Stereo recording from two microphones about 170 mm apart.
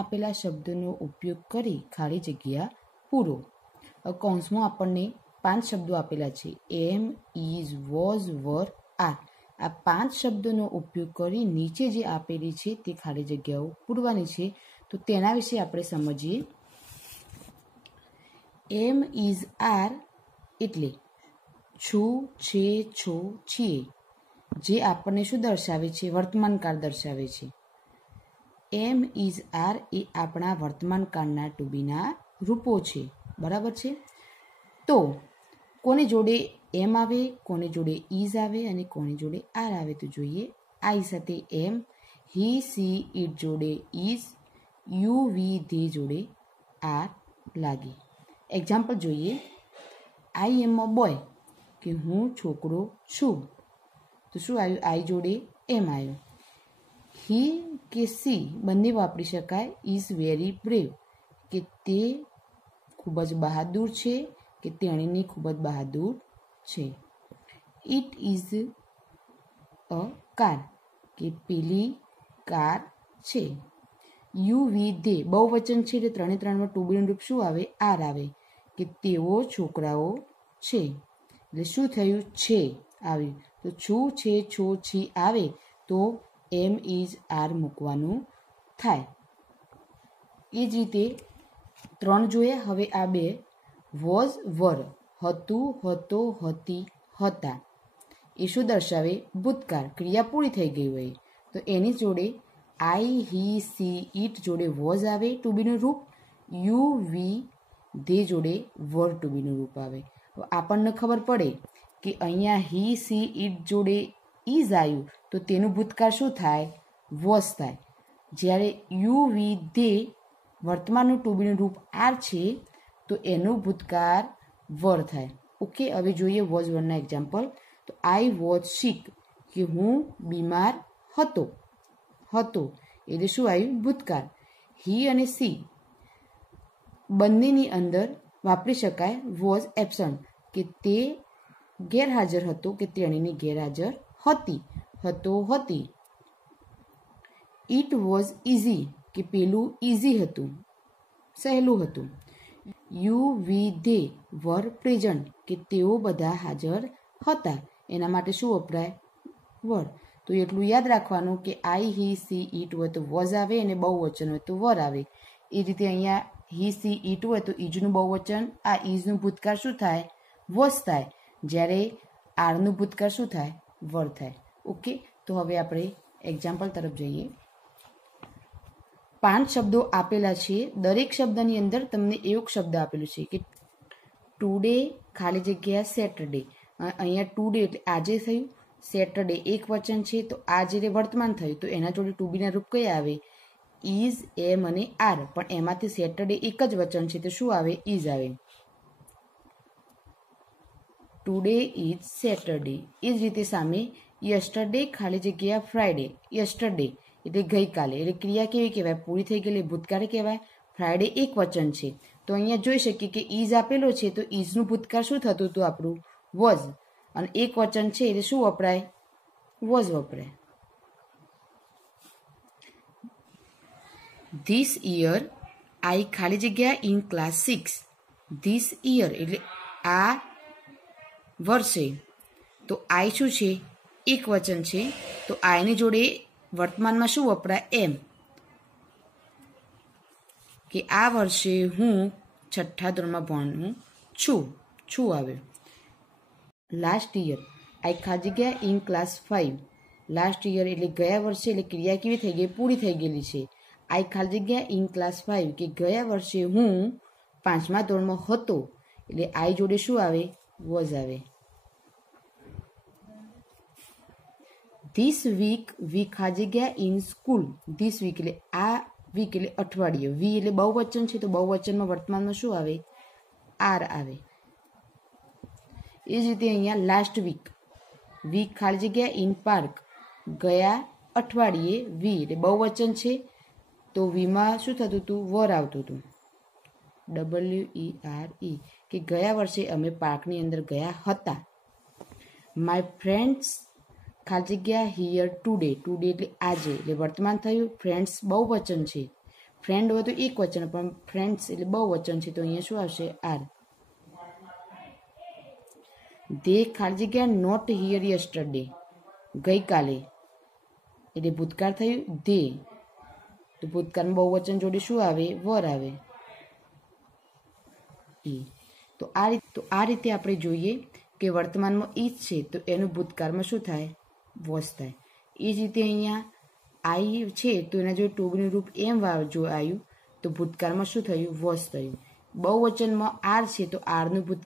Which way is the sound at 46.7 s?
15° left (ahead or behind).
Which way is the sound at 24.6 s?
20° left (ahead or behind).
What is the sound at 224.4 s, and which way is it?
A woman's voice, 5° right (ahead or behind).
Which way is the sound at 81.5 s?
20° left (ahead or behind).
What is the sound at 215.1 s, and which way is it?
Speech, 15° left (ahead or behind).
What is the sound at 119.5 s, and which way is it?
A woman's voice, 10° left (ahead or behind).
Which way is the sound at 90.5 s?
20° left (ahead or behind).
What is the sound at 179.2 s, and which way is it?
A woman's voice, 15° left (ahead or behind).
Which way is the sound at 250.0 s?
20° left (ahead or behind).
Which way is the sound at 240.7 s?
Centre (ahead or behind).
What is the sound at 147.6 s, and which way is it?
A woman's voice, 20° left (ahead or behind).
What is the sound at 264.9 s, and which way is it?
Speech, 10° left (ahead or behind).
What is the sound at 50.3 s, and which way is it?
A woman's voice, 20° left (ahead or behind).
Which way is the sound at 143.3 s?
20° left (ahead or behind).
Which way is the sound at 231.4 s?
5° right (ahead or behind).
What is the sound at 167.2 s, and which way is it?
Speech, 10° left (ahead or behind).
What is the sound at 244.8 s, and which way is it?
Speech, centre (ahead or behind).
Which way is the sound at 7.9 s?
20° left (ahead or behind).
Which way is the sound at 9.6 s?
20° left (ahead or behind).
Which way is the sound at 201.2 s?
10° left (ahead or behind).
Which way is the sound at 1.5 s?
15° left (ahead or behind).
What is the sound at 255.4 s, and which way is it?
A woman's voice, 20° left (ahead or behind).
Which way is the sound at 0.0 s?
20° left (ahead or behind).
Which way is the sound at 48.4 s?
15° left (ahead or behind).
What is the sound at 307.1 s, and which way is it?
Speech, 15° left (ahead or behind).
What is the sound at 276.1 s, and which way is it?
Speech, 20° left (ahead or behind).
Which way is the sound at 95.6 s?
20° left (ahead or behind).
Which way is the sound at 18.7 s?
20° left (ahead or behind).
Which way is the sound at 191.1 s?
15° left (ahead or behind).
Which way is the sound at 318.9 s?
15° left (ahead or behind).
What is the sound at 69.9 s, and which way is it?
A woman's voice, 20° left (ahead or behind).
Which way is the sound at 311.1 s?
20° left (ahead or behind).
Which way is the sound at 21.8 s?
20° left (ahead or behind).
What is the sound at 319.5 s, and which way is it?
A woman's voice, 5° left (ahead or behind).